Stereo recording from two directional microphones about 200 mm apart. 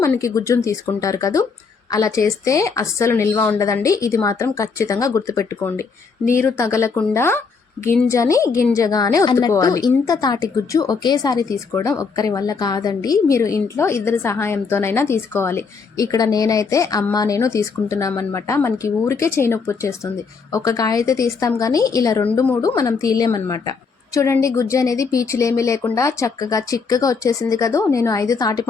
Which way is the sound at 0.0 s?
15° left (ahead or behind).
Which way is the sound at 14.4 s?
10° left (ahead or behind).